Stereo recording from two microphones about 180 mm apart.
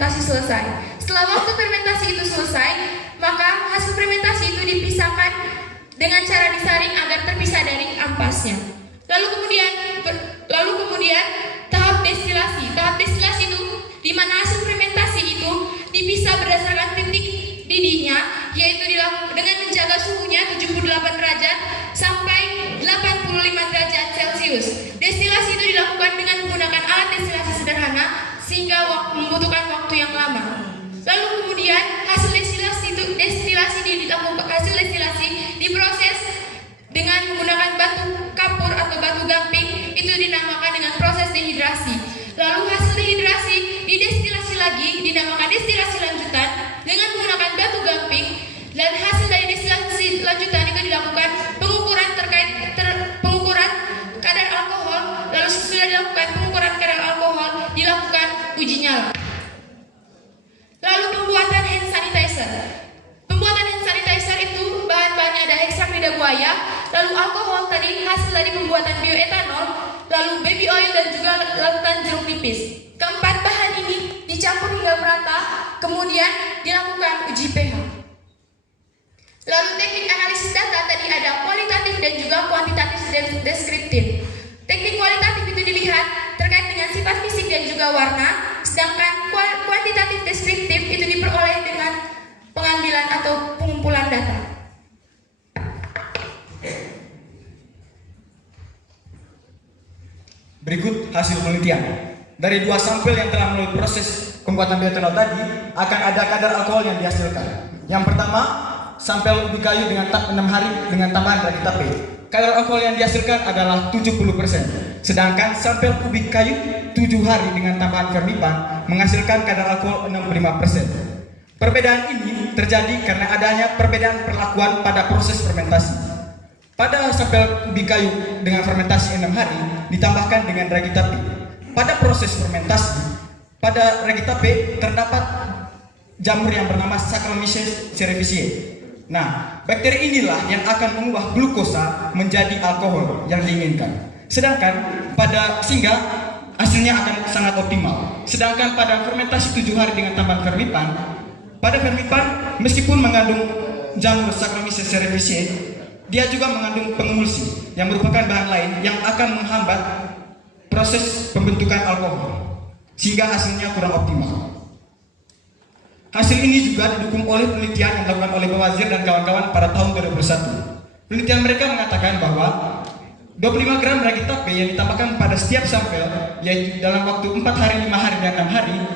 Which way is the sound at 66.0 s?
10° right (ahead or behind).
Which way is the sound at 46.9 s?
40° right (ahead or behind).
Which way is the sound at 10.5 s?
35° right (ahead or behind).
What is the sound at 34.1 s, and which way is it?
Music, 45° right (ahead or behind).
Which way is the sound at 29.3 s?
40° right (ahead or behind).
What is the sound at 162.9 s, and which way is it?
A man's voice, 45° right (ahead or behind).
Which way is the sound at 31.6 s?
40° right (ahead or behind).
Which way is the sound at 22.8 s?
50° right (ahead or behind).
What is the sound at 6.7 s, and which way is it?
Music, 70° right (ahead or behind).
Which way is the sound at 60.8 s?
40° right (ahead or behind).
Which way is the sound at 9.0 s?
35° right (ahead or behind).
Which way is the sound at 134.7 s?
40° right (ahead or behind).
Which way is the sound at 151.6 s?
45° right (ahead or behind).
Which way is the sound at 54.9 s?
40° right (ahead or behind).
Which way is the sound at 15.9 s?
35° right (ahead or behind).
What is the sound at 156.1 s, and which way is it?
A man's voice, 40° right (ahead or behind).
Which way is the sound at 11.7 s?
35° right (ahead or behind).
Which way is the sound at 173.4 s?
45° right (ahead or behind).